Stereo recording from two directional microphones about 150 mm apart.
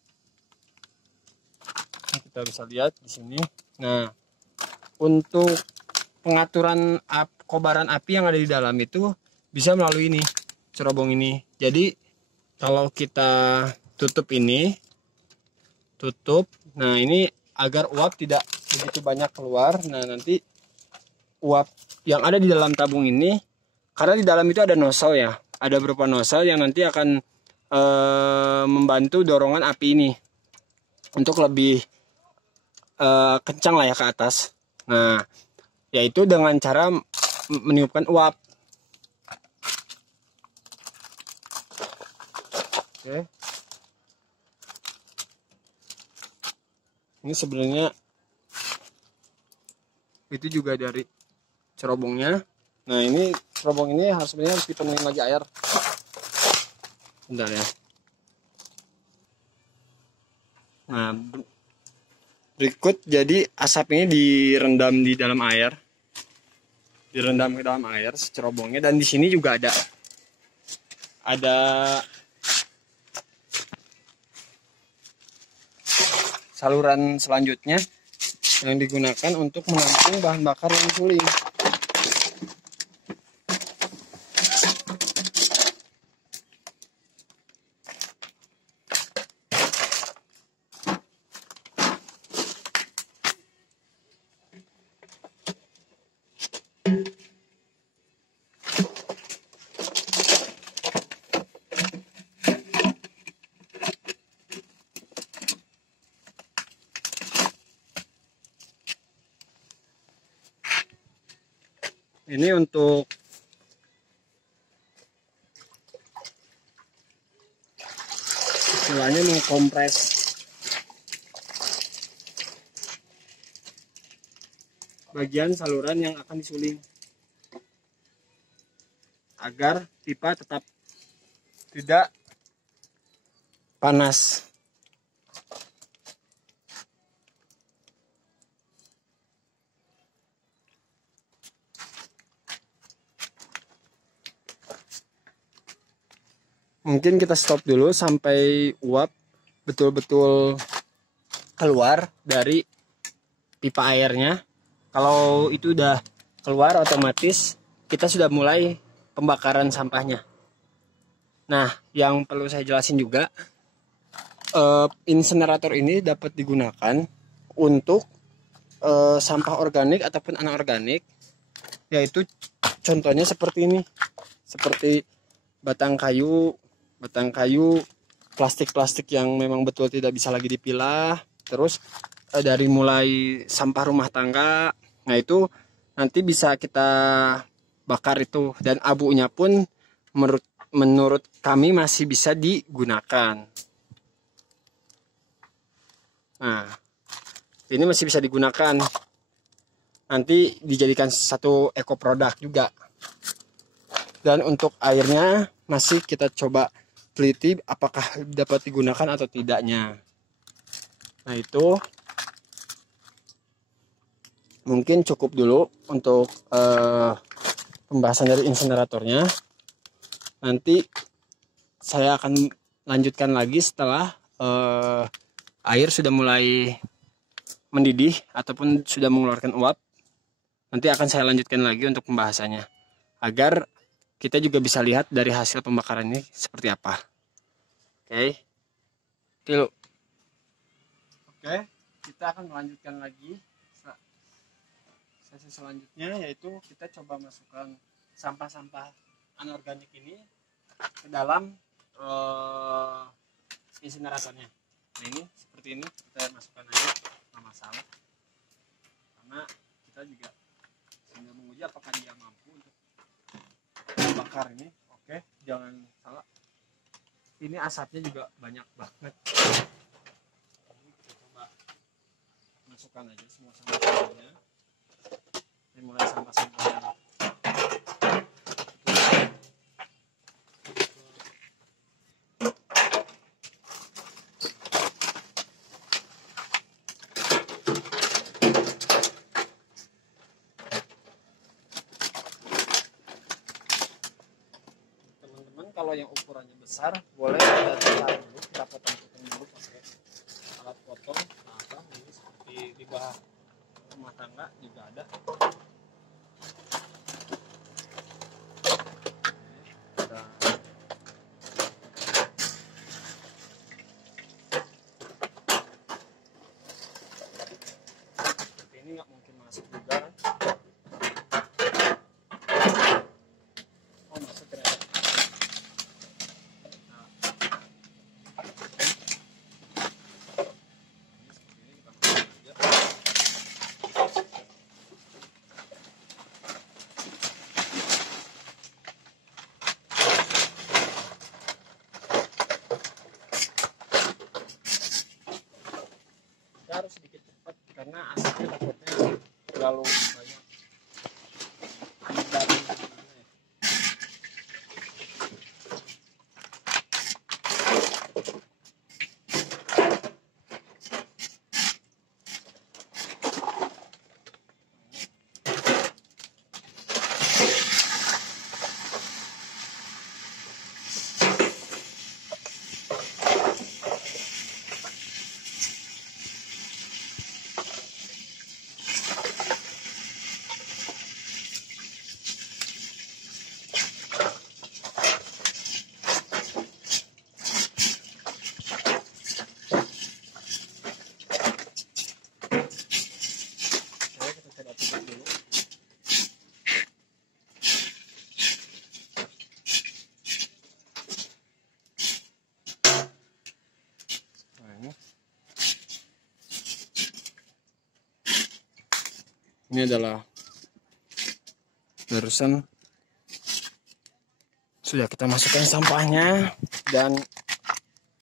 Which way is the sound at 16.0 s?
45° right (ahead or behind).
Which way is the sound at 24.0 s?
30° right (ahead or behind).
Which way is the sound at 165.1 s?
35° right (ahead or behind).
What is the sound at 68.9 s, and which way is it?
A man's voice, 10° left (ahead or behind).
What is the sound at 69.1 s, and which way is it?
Speech, 10° right (ahead or behind).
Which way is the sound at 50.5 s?
20° right (ahead or behind).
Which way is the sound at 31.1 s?
35° right (ahead or behind).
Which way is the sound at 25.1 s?
40° right (ahead or behind).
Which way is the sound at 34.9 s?
40° right (ahead or behind).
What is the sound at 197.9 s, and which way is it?
Speech, 25° right (ahead or behind).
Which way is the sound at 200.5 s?
30° right (ahead or behind).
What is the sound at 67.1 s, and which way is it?
A man's voice, 10° left (ahead or behind).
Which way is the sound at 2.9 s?
35° right (ahead or behind).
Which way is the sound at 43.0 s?
35° right (ahead or behind).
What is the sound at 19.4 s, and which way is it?
Speech, 25° right (ahead or behind).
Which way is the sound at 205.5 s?
35° right (ahead or behind).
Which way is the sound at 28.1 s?
40° right (ahead or behind).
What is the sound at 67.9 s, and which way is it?
Speech, 20° left (ahead or behind).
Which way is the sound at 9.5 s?
40° right (ahead or behind).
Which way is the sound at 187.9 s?
35° right (ahead or behind).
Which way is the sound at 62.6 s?
25° right (ahead or behind).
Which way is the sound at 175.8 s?
25° right (ahead or behind).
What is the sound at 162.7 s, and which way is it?
Speech, 40° right (ahead or behind).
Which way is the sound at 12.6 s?
50° right (ahead or behind).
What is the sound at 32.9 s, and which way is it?
Speech, 40° right (ahead or behind).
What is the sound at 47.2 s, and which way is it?
Speech, 40° right (ahead or behind).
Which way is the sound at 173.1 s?
35° right (ahead or behind).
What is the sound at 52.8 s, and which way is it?
Speech, 40° right (ahead or behind).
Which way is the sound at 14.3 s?
50° right (ahead or behind).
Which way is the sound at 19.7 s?
45° right (ahead or behind).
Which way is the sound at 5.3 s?
35° right (ahead or behind).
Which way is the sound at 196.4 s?
35° right (ahead or behind).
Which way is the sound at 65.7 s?
10° left (ahead or behind).